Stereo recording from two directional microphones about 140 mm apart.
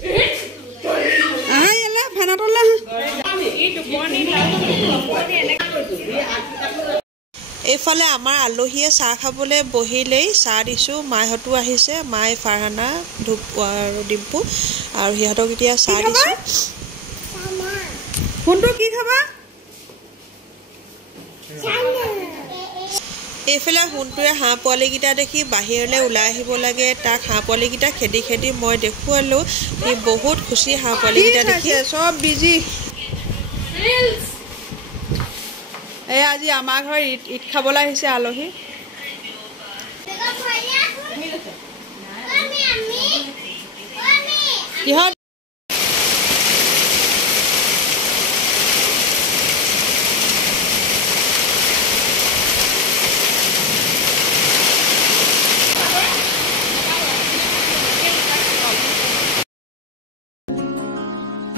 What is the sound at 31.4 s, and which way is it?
A woman's voice, 25° right (ahead or behind).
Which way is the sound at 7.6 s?
40° right (ahead or behind).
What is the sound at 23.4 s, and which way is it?
A woman's voice, 45° right (ahead or behind).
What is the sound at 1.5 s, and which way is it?
Children playing, 90° right.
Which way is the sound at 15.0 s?
35° right (ahead or behind).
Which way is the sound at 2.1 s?
40° right (ahead or behind).